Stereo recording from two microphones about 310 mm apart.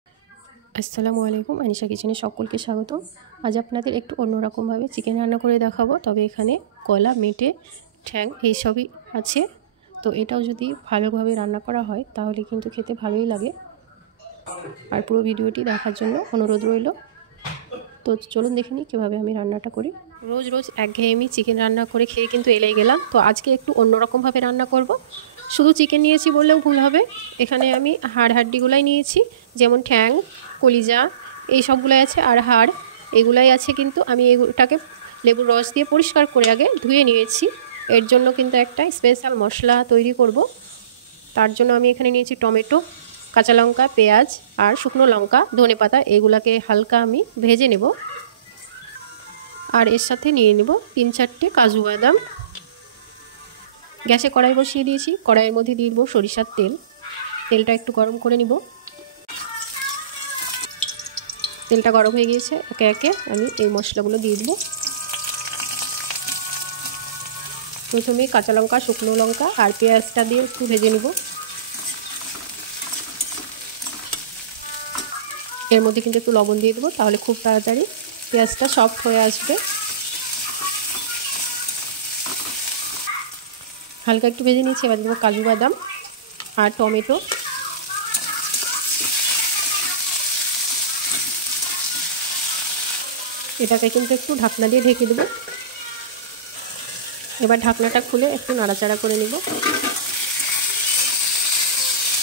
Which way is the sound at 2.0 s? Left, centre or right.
Centre.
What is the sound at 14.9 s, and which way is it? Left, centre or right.
A woman's voice, centre.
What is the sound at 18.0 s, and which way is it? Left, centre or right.
A woman's voice, centre.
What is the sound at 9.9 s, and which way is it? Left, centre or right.
A woman's voice, centre.